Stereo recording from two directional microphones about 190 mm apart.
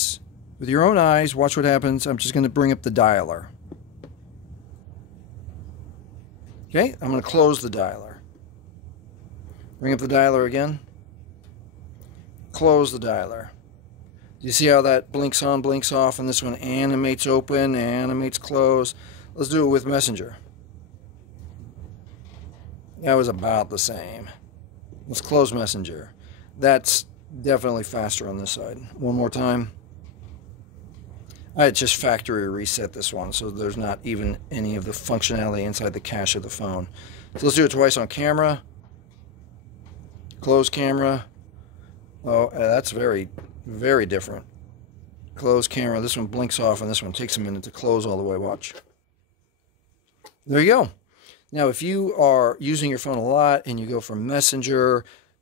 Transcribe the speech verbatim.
with your own eyes. Watch what happens. I'm just going to bring up the dialer. Okay, I'm going to close the dialer. Bring up the dialer again. Close the dialer. You see how that blinks on, blinks off, and this one animates open, animates close. Let's do it with Messenger. That was about the same. Let's close Messenger. That's definitely faster on this side. One more time. I had just factory reset this one, so there's not even any of the functionality inside the cache of the phone. So let's do it twice on camera. Close camera. Oh, that's very, very different. Close camera. This one blinks off, and this one takes a minute to close all the way. Watch. There you go. Now, if you are using your phone a lot and you go from Messenger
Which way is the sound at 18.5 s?
35° left (ahead or behind).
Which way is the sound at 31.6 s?
35° left (ahead or behind).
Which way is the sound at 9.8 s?
35° left (ahead or behind).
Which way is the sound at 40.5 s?
35° left (ahead or behind).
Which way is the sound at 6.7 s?
35° left (ahead or behind).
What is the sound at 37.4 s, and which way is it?
Speech, 40° left (ahead or behind).